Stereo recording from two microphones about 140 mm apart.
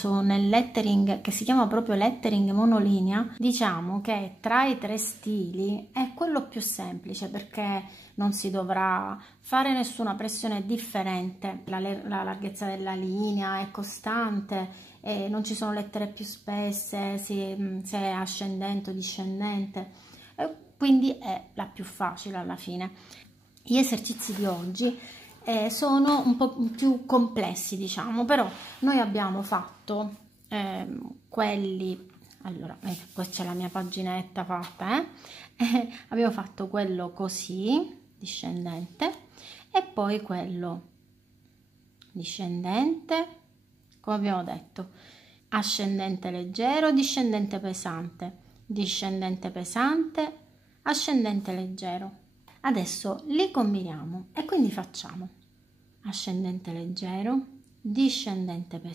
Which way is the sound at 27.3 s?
10° left (ahead or behind).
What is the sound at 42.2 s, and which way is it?
A woman's voice, 10° right (ahead or behind).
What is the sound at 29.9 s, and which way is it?
Speech, 40° left (ahead or behind).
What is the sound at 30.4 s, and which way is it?
Speech, centre (ahead or behind).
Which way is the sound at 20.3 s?
5° left (ahead or behind).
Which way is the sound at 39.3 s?
10° right (ahead or behind).